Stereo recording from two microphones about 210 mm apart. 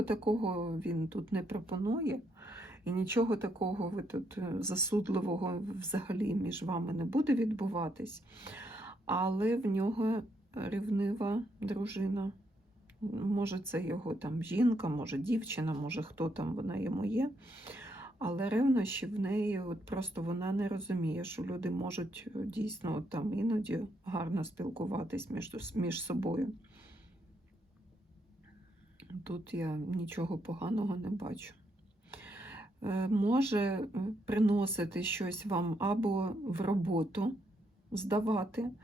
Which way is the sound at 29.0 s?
10° right (ahead or behind).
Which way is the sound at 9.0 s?
10° right (ahead or behind).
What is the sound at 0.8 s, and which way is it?
Speech, 10° right (ahead or behind).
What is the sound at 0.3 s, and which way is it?
Speech, 25° right (ahead or behind).